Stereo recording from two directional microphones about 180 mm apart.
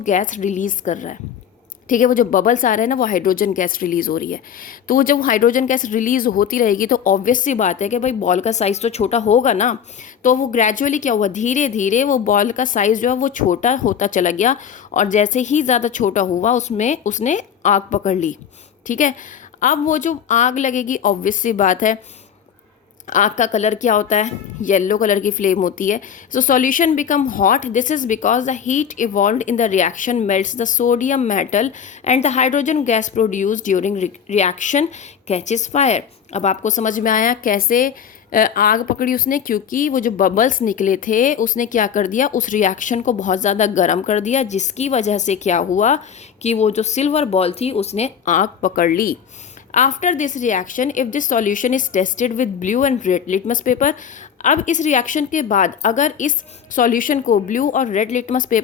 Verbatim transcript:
Gas release कर रहा है, ठीक है। वो जो बबल्स आ रहे हैं ना, वो हाइड्रोजन गैस रिलीज़ हो रही है। तो जब हाइड्रोजन गैस रिलीज़ होती रहेगी तो ऑब्वियस सी बात है कि भाई बॉल का साइज़ तो छोटा होगा ना। तो वो ग्रेजुअली क्या हुआ, धीरे धीरे वो बॉल का साइज़ जो है वो छोटा होता चला गया, और जैसे ही ज़्यादा छोटा हुआ उसमें उसने आग पकड़ ली, ठीक है। अब वो जो आग लगेगी, ऑब्वियस सी बात है, आग का कलर क्या होता है, येलो कलर की फ्लेम होती है। So solution become hot, this is because the heat evolved in the reaction melts the sodium metal and the hydrogen gas produce during reaction catches fire. अब आपको समझ में आया कैसे आग पकड़ी उसने, क्योंकि वो जो बबल्स निकले थे उसने क्या कर दिया, उस रिएक्शन को बहुत ज़्यादा गर्म कर दिया, जिसकी वजह से क्या हुआ कि वो जो सिल्वर बॉल थी उसने आग पकड़ ली। After this reaction, if this solution is tested with blue and red litmus paper, अब इस रिएक्शन के बाद अगर इस सॉल्यूशन को ब्लू और रेड लिटमस पेपर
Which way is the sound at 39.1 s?
50° left (ahead or behind).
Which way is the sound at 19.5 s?
45° left (ahead or behind).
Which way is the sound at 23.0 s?
45° left (ahead or behind).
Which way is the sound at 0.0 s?
45° left (ahead or behind).